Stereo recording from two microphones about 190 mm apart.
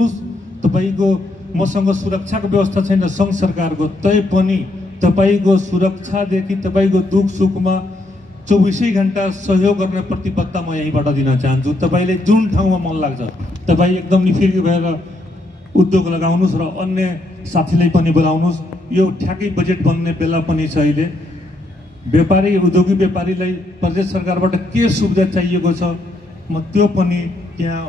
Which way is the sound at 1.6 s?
40° right (ahead or behind).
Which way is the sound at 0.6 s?
40° right (ahead or behind).